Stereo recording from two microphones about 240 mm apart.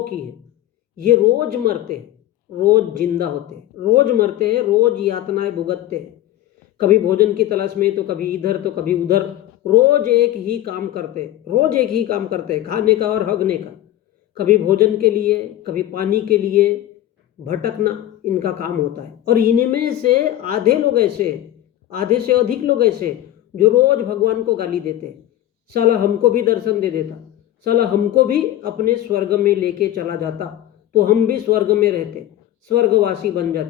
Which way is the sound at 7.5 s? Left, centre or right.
Right.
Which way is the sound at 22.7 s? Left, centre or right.
Right.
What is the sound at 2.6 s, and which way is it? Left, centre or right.
Speech, right.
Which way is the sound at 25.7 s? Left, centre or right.
Right.